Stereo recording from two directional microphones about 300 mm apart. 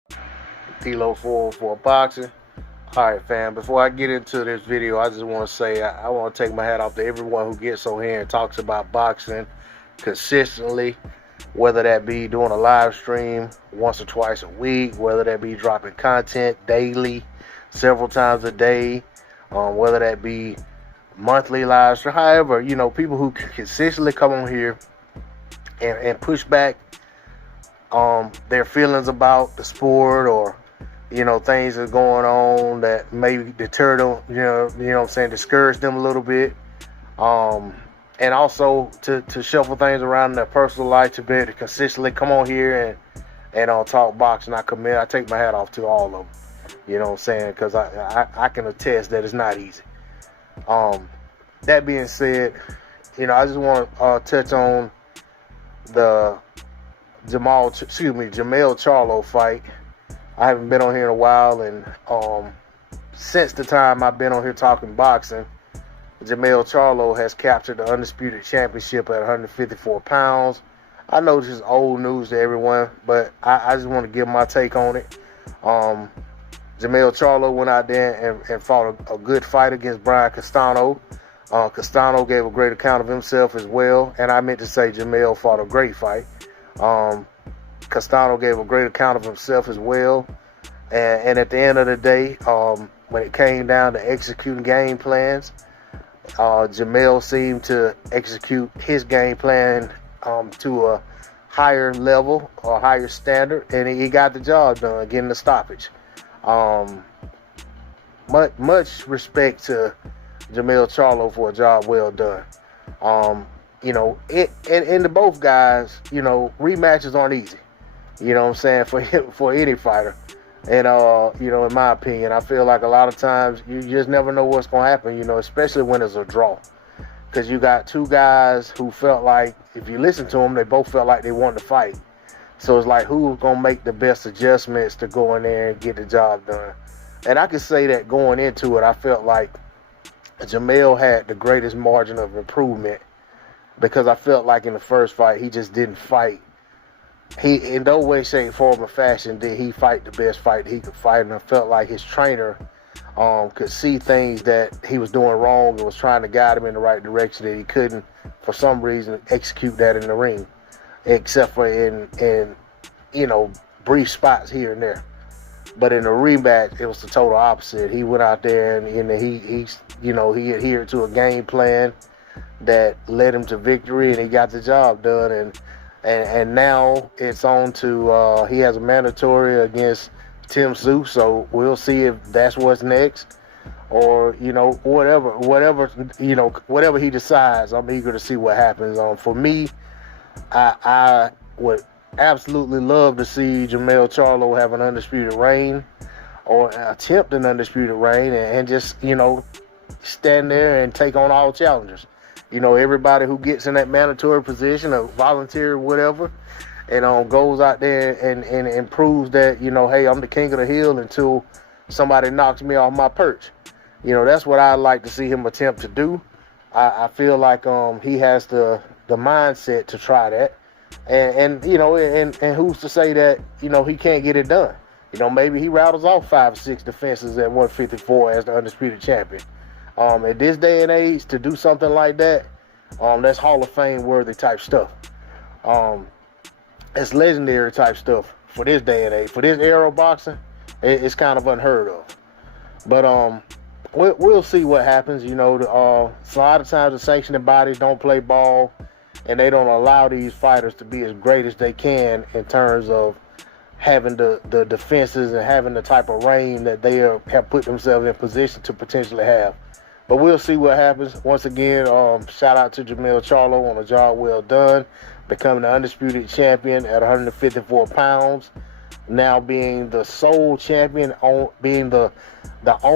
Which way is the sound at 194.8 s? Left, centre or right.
Centre.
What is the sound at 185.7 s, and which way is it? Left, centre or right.
Speech, centre.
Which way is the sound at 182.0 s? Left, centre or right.
Centre.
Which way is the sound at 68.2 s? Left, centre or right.
Centre.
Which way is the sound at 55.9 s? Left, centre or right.
Centre.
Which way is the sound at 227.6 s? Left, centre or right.
Centre.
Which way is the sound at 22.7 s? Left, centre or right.
Centre.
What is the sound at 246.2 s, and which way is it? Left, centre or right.
Speech, centre.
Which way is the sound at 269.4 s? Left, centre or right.
Centre.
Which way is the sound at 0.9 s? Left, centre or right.
Centre.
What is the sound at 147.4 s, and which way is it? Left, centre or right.
Speech, centre.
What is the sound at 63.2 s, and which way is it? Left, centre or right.
Speech, centre.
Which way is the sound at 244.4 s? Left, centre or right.
Left.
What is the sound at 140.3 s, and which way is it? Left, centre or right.
Speech, centre.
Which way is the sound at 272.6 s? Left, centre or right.
Left.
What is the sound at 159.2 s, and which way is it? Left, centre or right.
Speech, centre.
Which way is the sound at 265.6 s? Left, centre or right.
Centre.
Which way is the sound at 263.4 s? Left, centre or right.
Left.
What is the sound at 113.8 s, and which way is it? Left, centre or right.
Speech, centre.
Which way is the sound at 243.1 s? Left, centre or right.
Left.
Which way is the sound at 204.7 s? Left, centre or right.
Centre.